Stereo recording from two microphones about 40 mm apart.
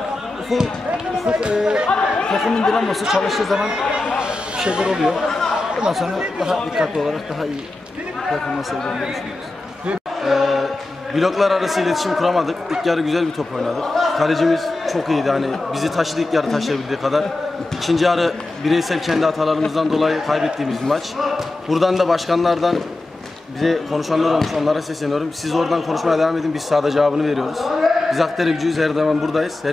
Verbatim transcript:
Ufuk, Ufuk e, takımın dinamosu çalıştığı zaman bir şeyler oluyor. Ondan sonra daha dikkatli olarak daha iyi performans sergilemeyi düşünüyoruz. Ee, bloklar arası iletişim kuramadık. İlk yarı güzel bir top oynadık. Kalecimiz çok iyiydi. Hani bizi taşıdı ilk yarı taşıyabildiği kadar. İkinci yarı bireysel kendi hatalarımızdan dolayı kaybettiğimiz bir maç. Buradan da başkanlardan bize konuşanlar olmuş, onlara sesleniyorum. Siz oradan konuşmaya devam edin, biz sahada cevabını veriyoruz. Biz Akdere Gücüyüz, her zaman buradayız. Her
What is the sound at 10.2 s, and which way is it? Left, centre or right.
Music, centre.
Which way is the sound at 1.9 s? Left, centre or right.
Left.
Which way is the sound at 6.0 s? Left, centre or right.
Centre.